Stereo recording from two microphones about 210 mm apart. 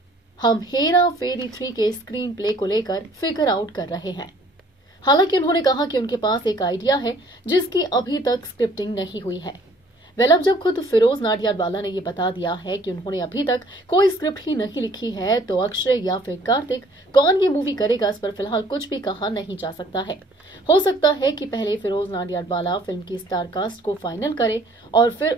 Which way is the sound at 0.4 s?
20° left (ahead or behind).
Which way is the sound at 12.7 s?
20° left (ahead or behind).